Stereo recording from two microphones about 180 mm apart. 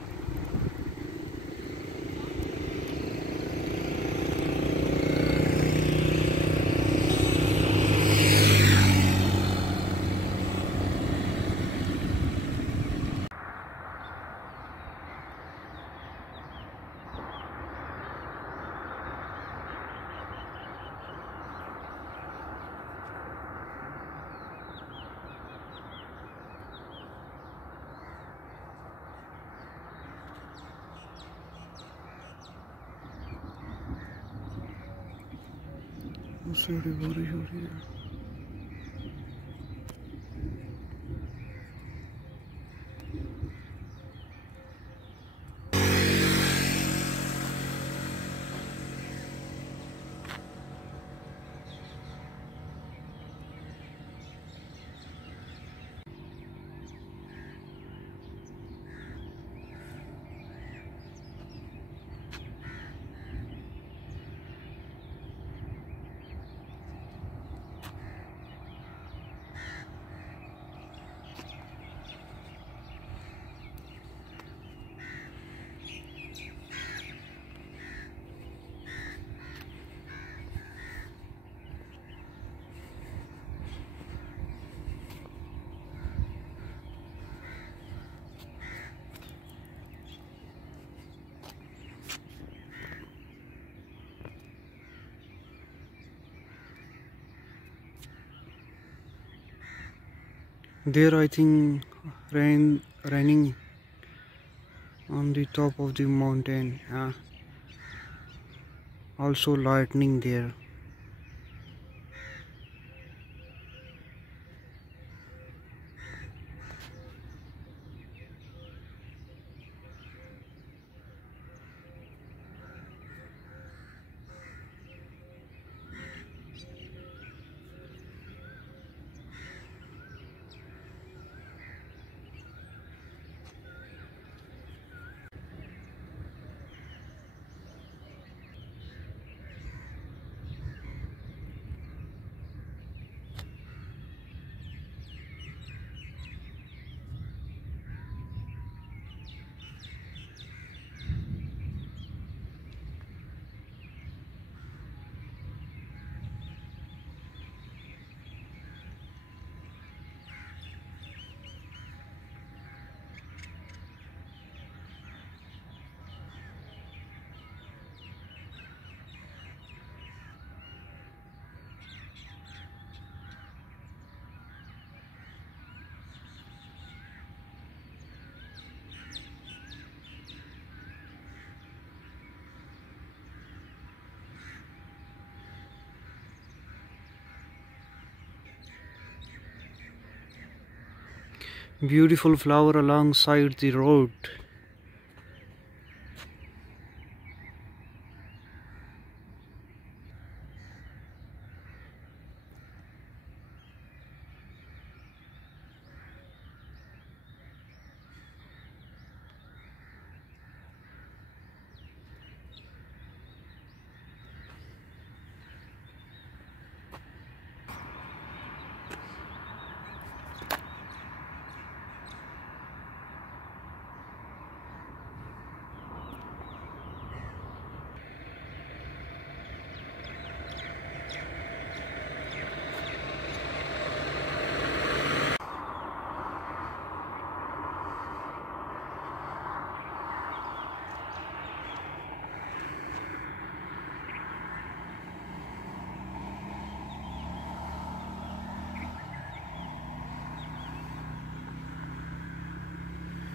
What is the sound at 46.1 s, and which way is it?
Vehicle, 90° left.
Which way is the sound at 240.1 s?
25° right (ahead or behind).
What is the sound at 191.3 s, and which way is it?
Speech, centre (ahead or behind).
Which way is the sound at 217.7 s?
30° left (ahead or behind).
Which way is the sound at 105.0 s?
Centre (ahead or behind).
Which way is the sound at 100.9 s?
Centre (ahead or behind).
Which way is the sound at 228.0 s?
70° left (ahead or behind).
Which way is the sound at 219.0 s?
30° left (ahead or behind).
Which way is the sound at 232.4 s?
90° left.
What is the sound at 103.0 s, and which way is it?
Speech, 5° left (ahead or behind).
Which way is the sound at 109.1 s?
Centre (ahead or behind).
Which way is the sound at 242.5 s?
65° right (ahead or behind).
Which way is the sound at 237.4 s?
20° left (ahead or behind).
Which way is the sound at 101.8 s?
Centre (ahead or behind).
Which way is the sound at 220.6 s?
30° left (ahead or behind).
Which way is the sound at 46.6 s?
50° left (ahead or behind).